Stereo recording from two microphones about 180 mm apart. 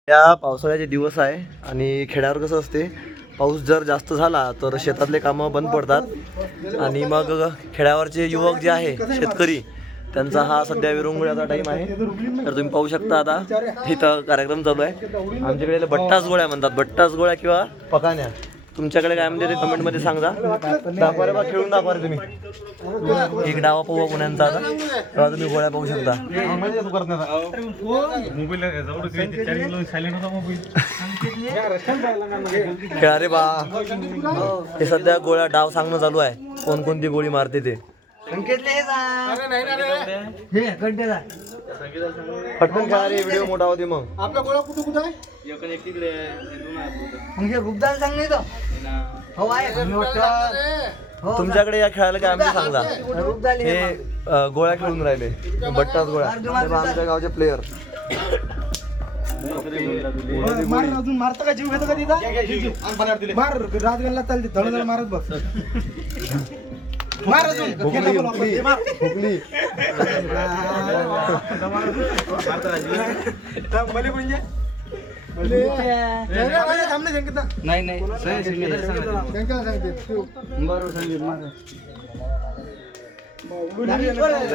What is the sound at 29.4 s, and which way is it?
Speech, 10° right (ahead or behind).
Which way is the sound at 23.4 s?
10° left (ahead or behind).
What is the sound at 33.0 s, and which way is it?
A man's voice, 10° left (ahead or behind).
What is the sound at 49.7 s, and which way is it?
A man's voice, 20° right (ahead or behind).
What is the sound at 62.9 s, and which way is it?
Speech, 60° right (ahead or behind).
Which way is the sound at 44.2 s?
20° right (ahead or behind).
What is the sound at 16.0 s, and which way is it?
A man's voice, 5° left (ahead or behind).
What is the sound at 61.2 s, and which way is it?
Speech, 45° right (ahead or behind).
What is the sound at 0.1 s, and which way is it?
A man's voice, centre (ahead or behind).